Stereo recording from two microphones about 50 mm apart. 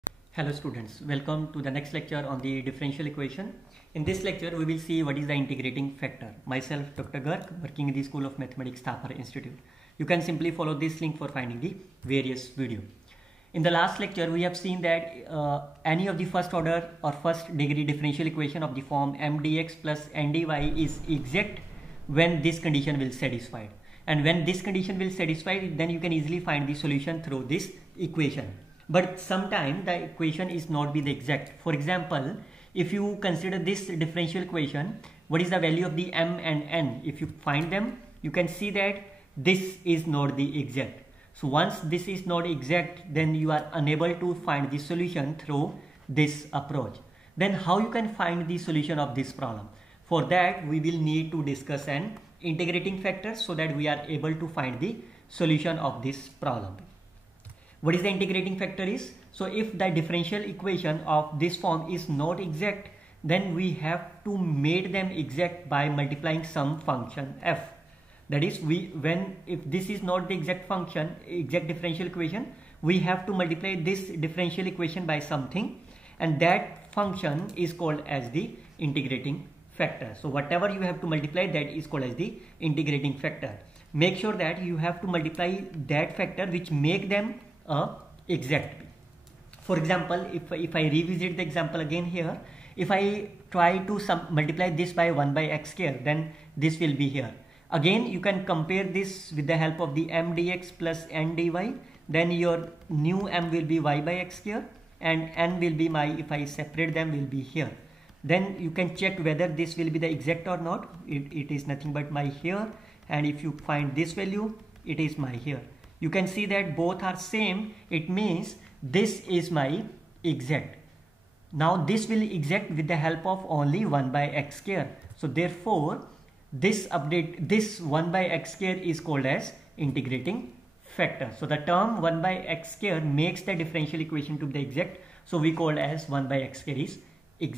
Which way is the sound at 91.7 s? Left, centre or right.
Centre.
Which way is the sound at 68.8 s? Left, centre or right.
Left.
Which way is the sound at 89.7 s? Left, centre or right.
Centre.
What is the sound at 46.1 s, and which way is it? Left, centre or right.
Speech, centre.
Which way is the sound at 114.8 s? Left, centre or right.
Centre.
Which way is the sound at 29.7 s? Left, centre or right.
Centre.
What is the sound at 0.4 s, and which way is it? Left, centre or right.
Speech, centre.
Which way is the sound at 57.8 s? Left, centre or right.
Left.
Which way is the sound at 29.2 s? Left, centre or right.
Left.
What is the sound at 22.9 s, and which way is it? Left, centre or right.
Speech, centre.